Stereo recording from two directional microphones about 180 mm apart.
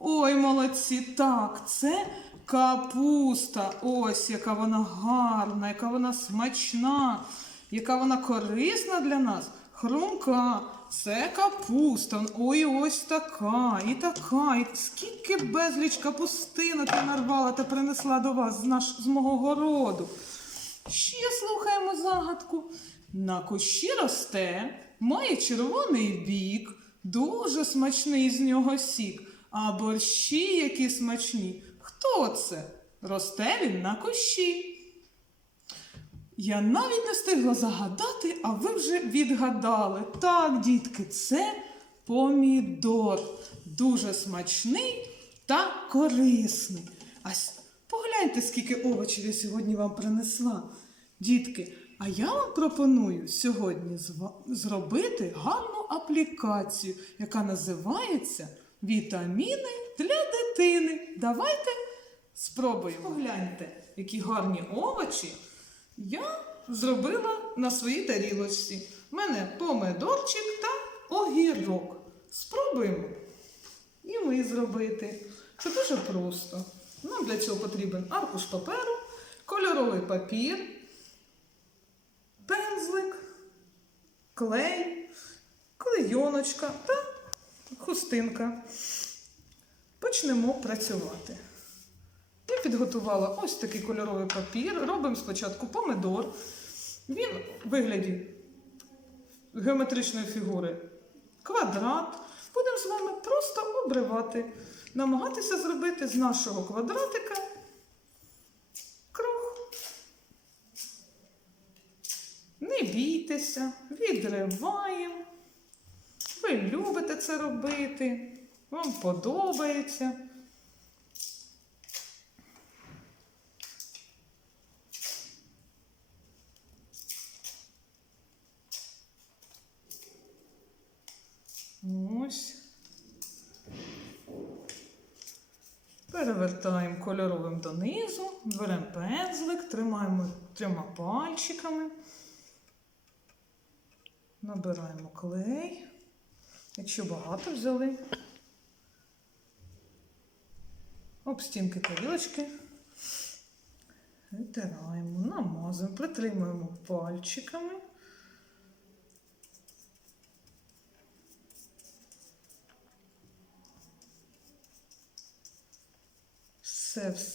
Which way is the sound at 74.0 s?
5° right (ahead or behind).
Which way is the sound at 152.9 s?
5° right (ahead or behind).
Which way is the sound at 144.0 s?
5° right (ahead or behind).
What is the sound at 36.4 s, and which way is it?
A woman's voice, 10° right (ahead or behind).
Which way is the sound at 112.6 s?
5° right (ahead or behind).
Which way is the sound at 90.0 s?
5° right (ahead or behind).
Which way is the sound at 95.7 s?
5° right (ahead or behind).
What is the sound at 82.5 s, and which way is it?
A woman's voice, 15° right (ahead or behind).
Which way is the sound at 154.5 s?
5° right (ahead or behind).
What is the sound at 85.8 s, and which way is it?
A woman's voice, 10° right (ahead or behind).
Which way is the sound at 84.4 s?
15° right (ahead or behind).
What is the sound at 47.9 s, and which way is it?
Speech, 5° right (ahead or behind).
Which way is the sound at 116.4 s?
5° right (ahead or behind).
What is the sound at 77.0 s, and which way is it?
A woman's voice, 10° right (ahead or behind).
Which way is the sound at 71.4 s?
10° right (ahead or behind).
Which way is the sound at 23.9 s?
5° right (ahead or behind).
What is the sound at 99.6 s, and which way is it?
A man's voice, 5° right (ahead or behind).